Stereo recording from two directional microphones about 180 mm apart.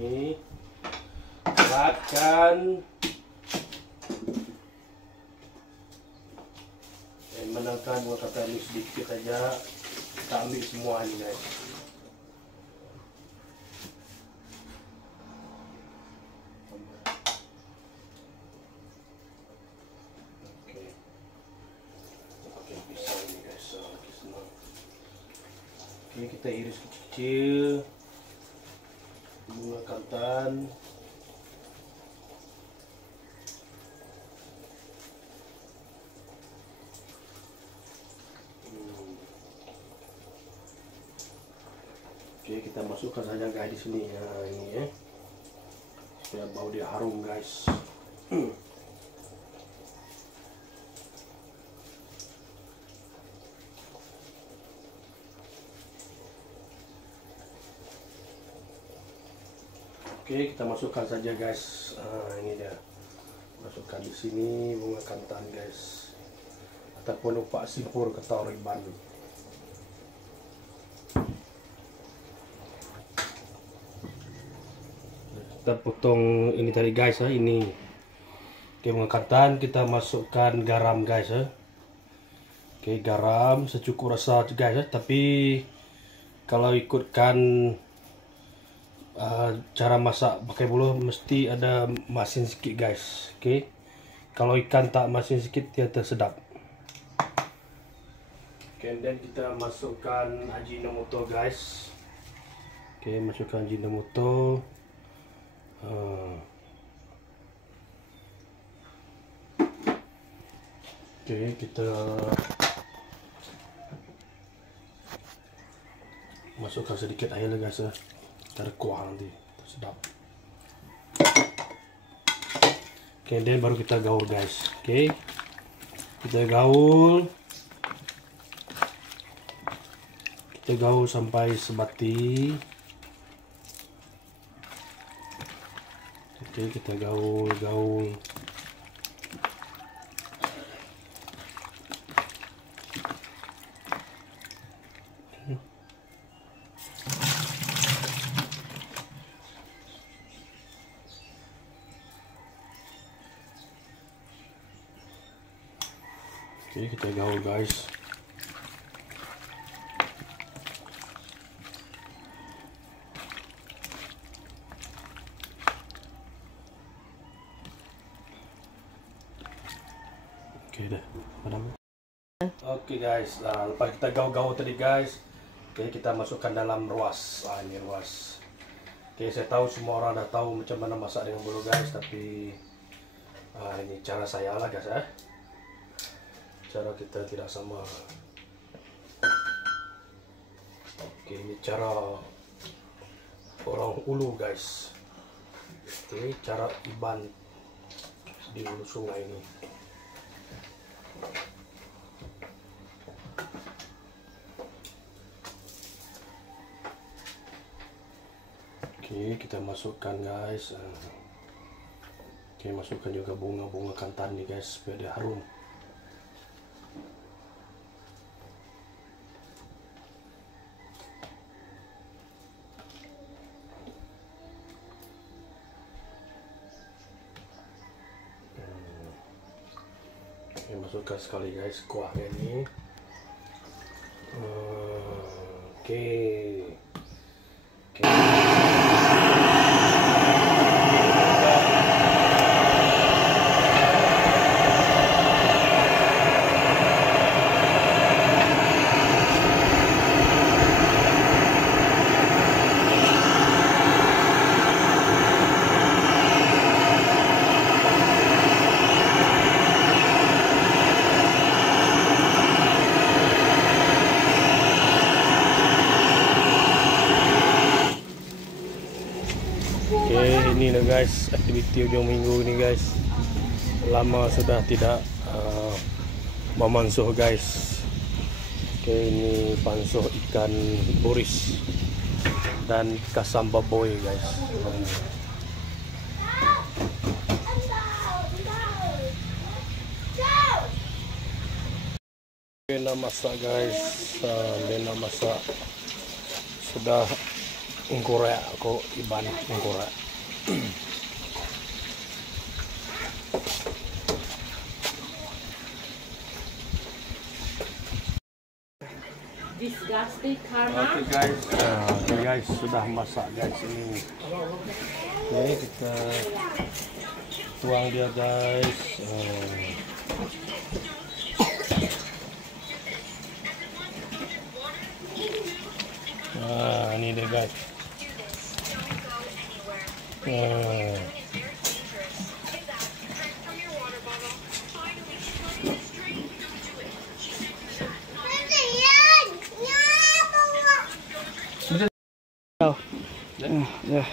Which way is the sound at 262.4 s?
10° right (ahead or behind).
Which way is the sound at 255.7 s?
5° right (ahead or behind).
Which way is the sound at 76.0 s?
55° left (ahead or behind).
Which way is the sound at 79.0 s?
40° left (ahead or behind).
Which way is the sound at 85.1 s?
35° left (ahead or behind).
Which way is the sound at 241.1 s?
10° right (ahead or behind).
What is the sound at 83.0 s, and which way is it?
Speech, 35° left (ahead or behind).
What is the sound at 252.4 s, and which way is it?
Vehicle, 10° right (ahead or behind).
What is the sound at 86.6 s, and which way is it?
Speech, 40° left (ahead or behind).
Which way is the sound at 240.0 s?
10° right (ahead or behind).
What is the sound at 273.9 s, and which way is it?
Speech, 10° left (ahead or behind).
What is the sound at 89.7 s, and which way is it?
Speech, 35° left (ahead or behind).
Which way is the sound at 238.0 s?
5° right (ahead or behind).